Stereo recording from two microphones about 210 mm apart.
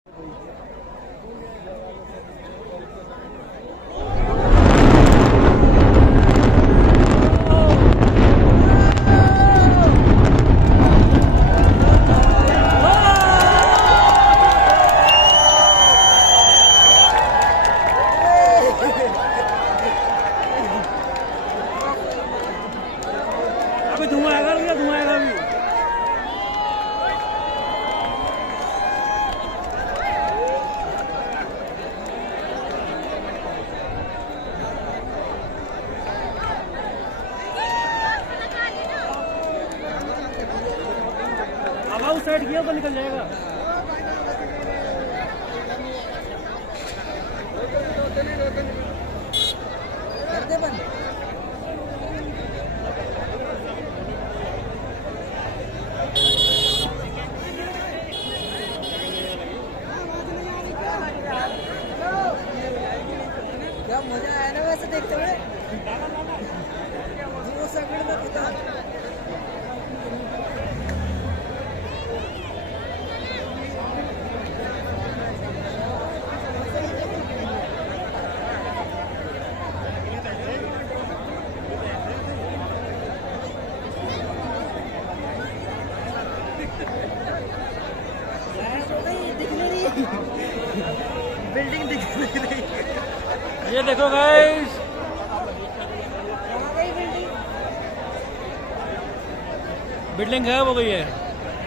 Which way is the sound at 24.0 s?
10° right (ahead or behind).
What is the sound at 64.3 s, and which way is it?
Speech, 45° left (ahead or behind).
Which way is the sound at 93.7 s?
5° left (ahead or behind).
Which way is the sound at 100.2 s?
Centre (ahead or behind).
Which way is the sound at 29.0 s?
30° left (ahead or behind).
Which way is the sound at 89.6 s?
30° left (ahead or behind).